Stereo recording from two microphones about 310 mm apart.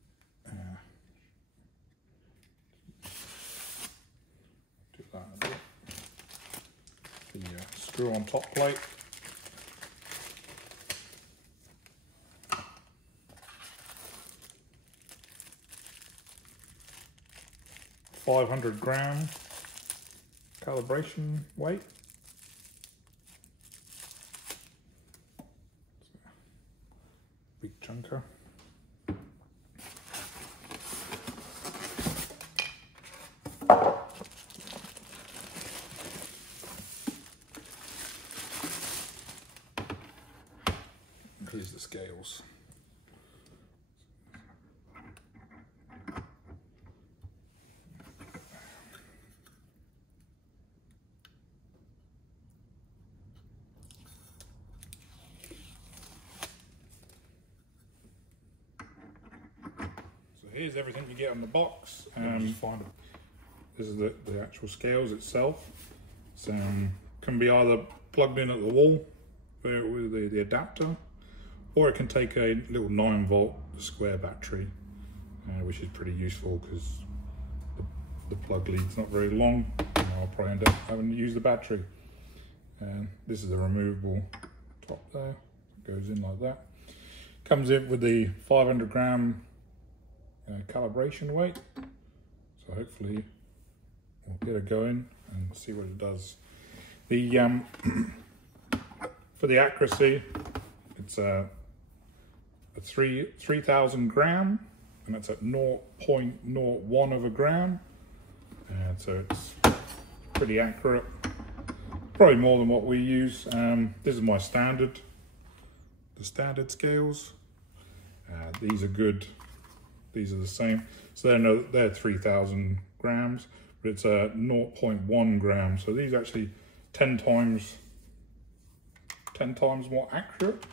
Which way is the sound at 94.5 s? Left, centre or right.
Right.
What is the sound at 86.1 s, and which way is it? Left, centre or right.
Speech, right.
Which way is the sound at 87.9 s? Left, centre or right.
Right.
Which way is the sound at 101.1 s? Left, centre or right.
Right.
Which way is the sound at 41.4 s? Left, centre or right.
Centre.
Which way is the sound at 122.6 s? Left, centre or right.
Right.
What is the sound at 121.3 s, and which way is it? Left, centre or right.
Speech, right.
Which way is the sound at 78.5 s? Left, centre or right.
Right.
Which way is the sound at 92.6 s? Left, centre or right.
Right.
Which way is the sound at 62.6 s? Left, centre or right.
Left.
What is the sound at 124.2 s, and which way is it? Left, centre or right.
Speech, right.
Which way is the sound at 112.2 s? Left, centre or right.
Right.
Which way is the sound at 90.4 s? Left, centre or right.
Right.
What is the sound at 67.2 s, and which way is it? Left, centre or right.
Speech, right.